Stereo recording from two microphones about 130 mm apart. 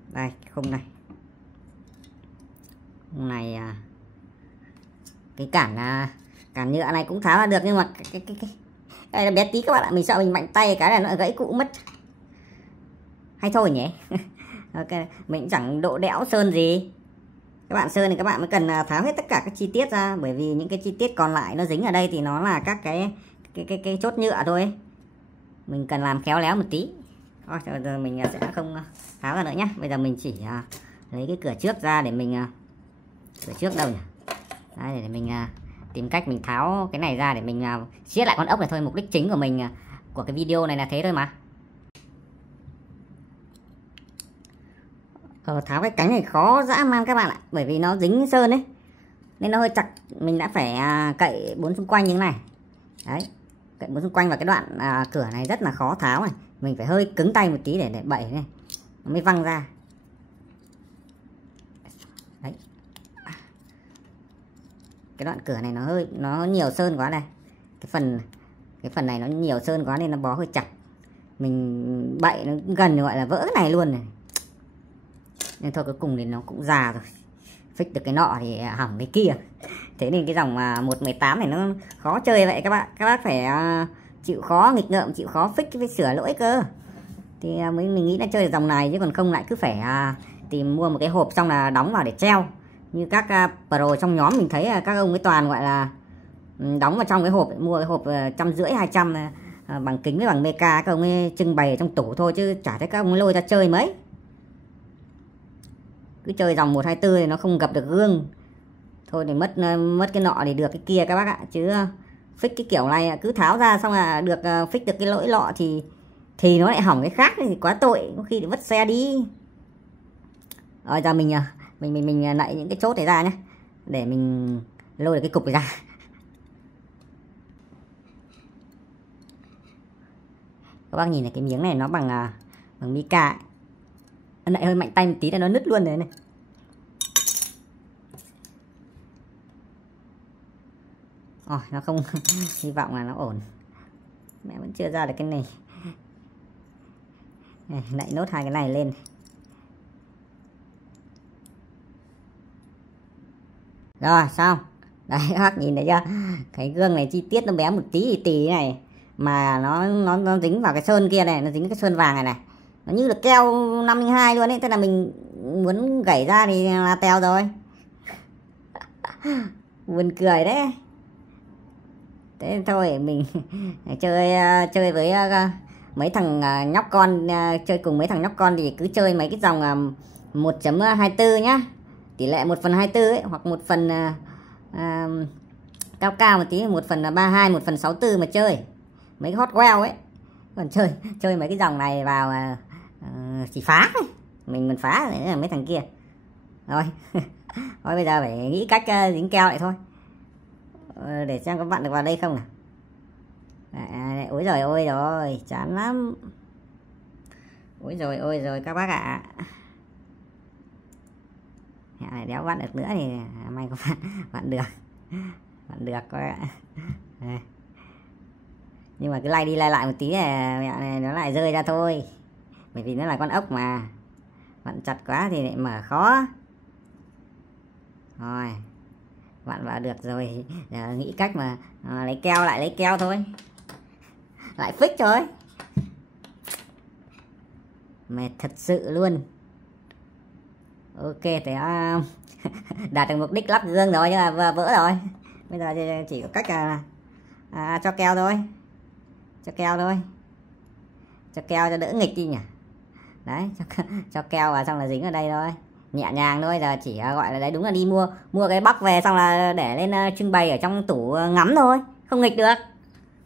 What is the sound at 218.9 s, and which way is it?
Speech, 20° right (ahead or behind).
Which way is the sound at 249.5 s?
25° right (ahead or behind).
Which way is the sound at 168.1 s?
30° right (ahead or behind).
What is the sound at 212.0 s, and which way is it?
Speech, 15° right (ahead or behind).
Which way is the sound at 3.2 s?
10° right (ahead or behind).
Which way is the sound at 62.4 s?
20° right (ahead or behind).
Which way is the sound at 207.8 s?
Centre (ahead or behind).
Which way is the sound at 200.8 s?
15° right (ahead or behind).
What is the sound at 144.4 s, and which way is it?
Speech, 15° right (ahead or behind).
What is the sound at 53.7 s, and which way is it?
Speech, 25° right (ahead or behind).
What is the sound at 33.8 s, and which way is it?
A woman's voice, 10° right (ahead or behind).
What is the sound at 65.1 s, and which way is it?
Speech, 20° right (ahead or behind).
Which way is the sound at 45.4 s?
20° right (ahead or behind).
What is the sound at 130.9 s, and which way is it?
Speech, 15° right (ahead or behind).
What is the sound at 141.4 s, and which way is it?
A woman's voice, 25° right (ahead or behind).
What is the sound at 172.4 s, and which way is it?
A woman's voice, 25° right (ahead or behind).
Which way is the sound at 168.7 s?
25° right (ahead or behind).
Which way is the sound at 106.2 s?
25° right (ahead or behind).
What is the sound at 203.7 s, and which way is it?
Speech, 20° right (ahead or behind).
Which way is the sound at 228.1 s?
20° right (ahead or behind).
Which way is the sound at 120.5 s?
20° right (ahead or behind).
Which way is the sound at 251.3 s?
25° right (ahead or behind).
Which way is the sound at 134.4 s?
15° right (ahead or behind).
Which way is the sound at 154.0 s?
25° right (ahead or behind).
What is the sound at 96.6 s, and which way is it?
Speech, 25° right (ahead or behind).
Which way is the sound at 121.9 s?
25° right (ahead or behind).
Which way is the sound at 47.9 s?
25° right (ahead or behind).